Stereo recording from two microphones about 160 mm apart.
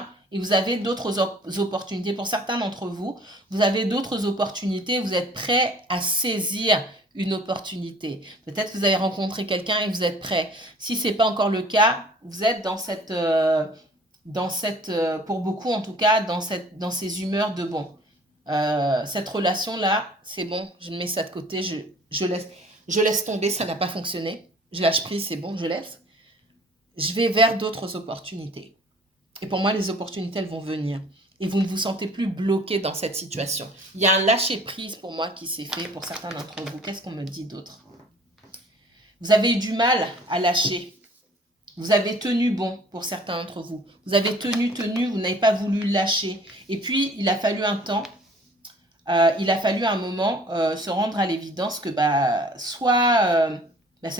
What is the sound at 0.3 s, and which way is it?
Speech, 25° right (ahead or behind).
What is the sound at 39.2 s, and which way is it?
Speech, 25° right (ahead or behind).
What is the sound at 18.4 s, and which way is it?
Speech, 25° right (ahead or behind).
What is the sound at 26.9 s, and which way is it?
Speech, 35° right (ahead or behind).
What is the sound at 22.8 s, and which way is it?
Speech, 50° right (ahead or behind).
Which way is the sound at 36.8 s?
25° right (ahead or behind).